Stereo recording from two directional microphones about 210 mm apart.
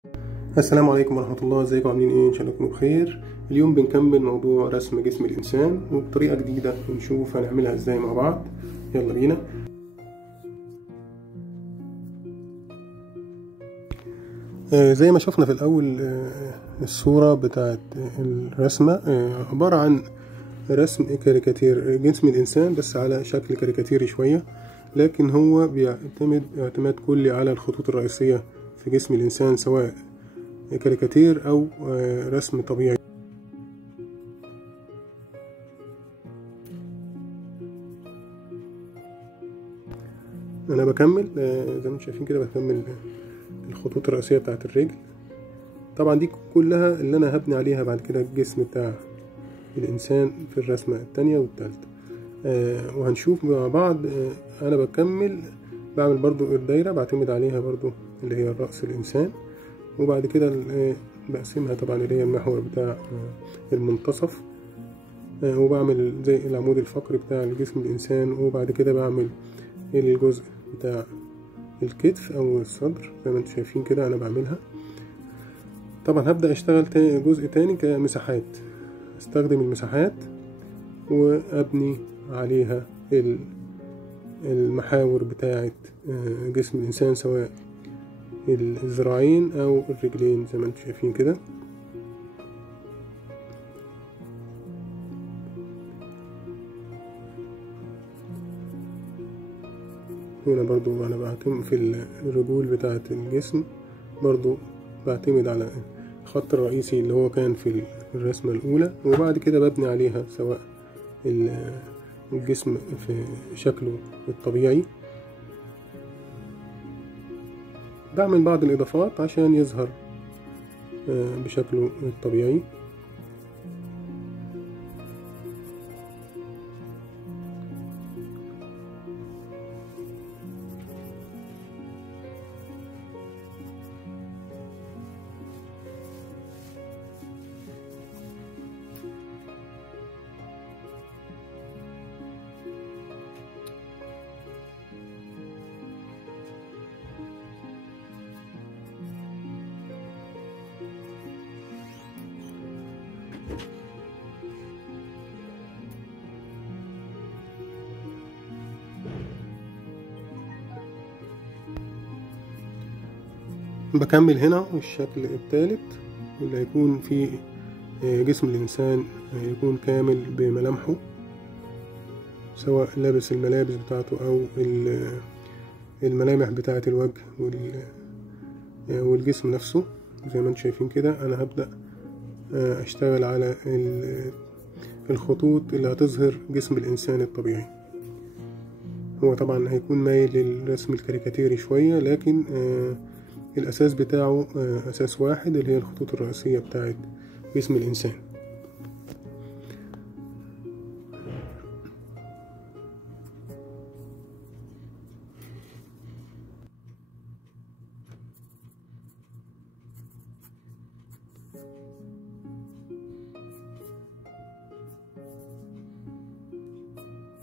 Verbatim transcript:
السلام عليكم ورحمة الله. ازيكم عاملين ايه؟ ان شاء الله تكونوا بخير. اليوم بنكمل موضوع رسم جسم الانسان وبطريقة جديدة ونشوف هنعملها ازاي مع بعض. يلا بينا. آه زي ما شفنا في الاول آه الصورة بتاعت الرسمة آه عبارة عن رسم كاريكاتير جسم الانسان بس على شكل كاريكاتيري شوية، لكن هو بيعتمد اعتماد كلي على الخطوط الرئيسية في جسم الانسان سواء كاريكاتير او رسم طبيعي. انا بكمل زي ما انتم شايفين كده، بكمل الخطوط الرئيسيه بتاعه الرجل. طبعا دي كلها اللي انا هبني عليها بعد كده الجسم بتاع الانسان في الرسمه الثانيه والثالثه، وهنشوف مع بعض. انا بكمل بعمل برضو الدايره بعتمد عليها برضو اللي هي الراس الانسان، وبعد كده بقسمها طبعا اللي هي المحور بتاع المنتصف، وبعمل زي العمود الفقري بتاع الجسم الانسان، وبعد كده بعمل الجزء بتاع الكتف او الصدر زي ما انتم شايفين كده انا بعملها. طبعا هبدأ اشتغل جزء تاني كمساحات، استخدم المساحات وابني عليها المحاور بتاعة جسم الانسان سواء الذراعين او الرجلين زي ما انتم شايفين كده. هنا برضو انا بعتمد في الرجول بتاعة الجسم، برضو بعتمد على الخط الرئيسي اللي هو كان في الرسمة الاولى، وبعد كده ببني عليها سواء الجسم في شكله الطبيعي. بعمل بعض الإضافات عشان يظهر بشكله الطبيعي. بكمل هنا الشكل الثالث اللي هيكون فيه جسم الإنسان يكون كامل بملامحه، سواء لابس الملابس بتاعته أو الملامح بتاعة الوجه والجسم نفسه زي ما انتم شايفين كده. أنا هبدأ أشتغل على الخطوط اللي هتظهر جسم الإنسان الطبيعي. هو طبعا هيكون مايل للرسم الكاريكاتيري شوية، لكن الأساس بتاعه أساس واحد اللي هي الخطوط الرئيسية بتاعت جسم الإنسان.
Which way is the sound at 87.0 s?
10° right (ahead or behind).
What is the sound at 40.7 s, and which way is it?
Speech, 10° right (ahead or behind).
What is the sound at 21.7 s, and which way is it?
Speech, 10° right (ahead or behind).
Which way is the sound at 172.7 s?
15° right (ahead or behind).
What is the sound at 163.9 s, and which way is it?
Speech, centre (ahead or behind).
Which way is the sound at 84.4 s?
10° right (ahead or behind).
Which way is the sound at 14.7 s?
15° right (ahead or behind).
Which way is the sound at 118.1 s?
10° right (ahead or behind).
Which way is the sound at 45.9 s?
10° right (ahead or behind).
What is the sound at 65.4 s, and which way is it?
A man's voice, 10° right (ahead or behind).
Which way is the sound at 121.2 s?
10° right (ahead or behind).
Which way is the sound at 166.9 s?
10° right (ahead or behind).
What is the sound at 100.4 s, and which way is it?
Speech, 10° right (ahead or behind).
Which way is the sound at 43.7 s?
10° right (ahead or behind).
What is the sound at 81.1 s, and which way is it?
A man's voice, 10° right (ahead or behind).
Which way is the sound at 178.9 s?
10° right (ahead or behind).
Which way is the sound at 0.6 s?
20° right (ahead or behind).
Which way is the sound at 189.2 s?
10° right (ahead or behind).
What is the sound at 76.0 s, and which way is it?
A man's voice, 10° right (ahead or behind).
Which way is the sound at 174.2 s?
10° right (ahead or behind).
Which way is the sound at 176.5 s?
10° right (ahead or behind).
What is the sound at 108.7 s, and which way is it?
Speech, 5° right (ahead or behind).